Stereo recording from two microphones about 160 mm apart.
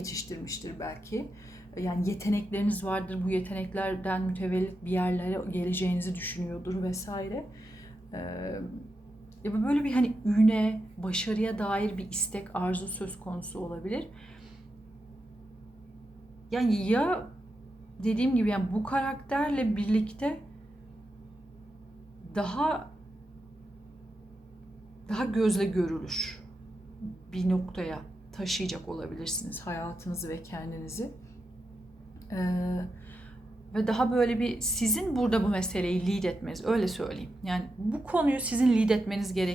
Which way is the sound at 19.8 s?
5° left (ahead or behind).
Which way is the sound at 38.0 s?
10° right (ahead or behind).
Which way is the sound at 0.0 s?
20° left (ahead or behind).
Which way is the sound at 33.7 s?
5° left (ahead or behind).